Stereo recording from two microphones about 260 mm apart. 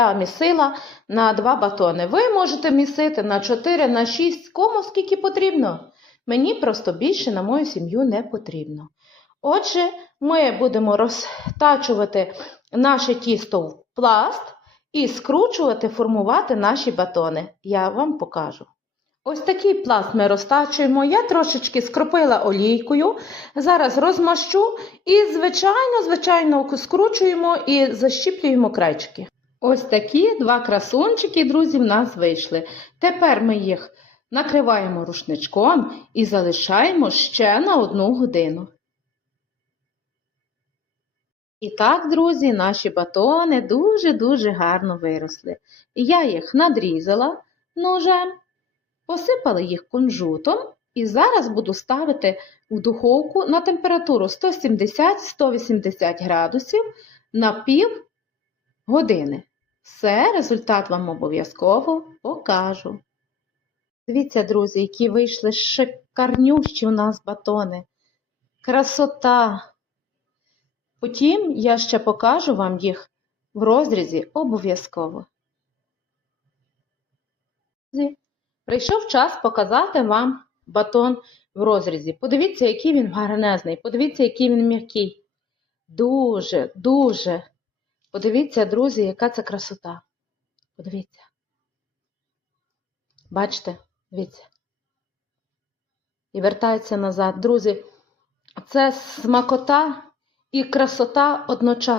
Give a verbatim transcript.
Я місила на два батони. Ви можете місити на чотири, на шість, кому скільки потрібно. Мені просто більше на мою сім'ю не потрібно. Отже, ми будемо розтачувати наше тісто в пласт і скручувати, формувати наші батони. Я вам покажу. Ось такий пласт ми розтачуємо. Я трошечки скропила олійкою. Зараз розмащу і звичайно, звичайно скручуємо і защіплюємо крайчики. Ось такі два красунчики, друзі, в нас вийшли. Тепер ми їх накриваємо рушничком і залишаємо ще на одну годину. І так, друзі, наші батони дуже-дуже гарно виросли. Я їх надрізала ножем, посипала їх кунжутом і зараз буду ставити в духовку на температуру сто сімдесят - сто вісімдесят градусів на пів години. Все, результат вам обов'язково покажу. Дивіться, друзі, які вийшли шикарнющі у нас батони. Красота! Потім я ще покажу вам їх в розрізі обов'язково. Прийшов час показати вам батон в розрізі. Подивіться, який він гарнезний, подивіться, який він м'який. Дуже, дуже. Подивіться, друзі, яка це красота. Подивіться. Бачите? Дивіться. І вертається назад. Друзі, це смакота і красота одночасно.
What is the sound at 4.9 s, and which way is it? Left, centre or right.
A woman's voice, centre.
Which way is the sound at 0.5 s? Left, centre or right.
Centre.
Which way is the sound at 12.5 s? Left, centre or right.
Centre.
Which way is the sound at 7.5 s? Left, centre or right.
Centre.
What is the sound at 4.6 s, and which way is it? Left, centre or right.
A woman's voice, centre.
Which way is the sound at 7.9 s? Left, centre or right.
Centre.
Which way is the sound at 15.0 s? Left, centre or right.
Centre.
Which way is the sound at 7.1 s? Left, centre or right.
Centre.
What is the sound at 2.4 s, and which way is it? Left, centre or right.
A woman's voice, centre.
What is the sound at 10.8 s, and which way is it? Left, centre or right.
A woman's voice, centre.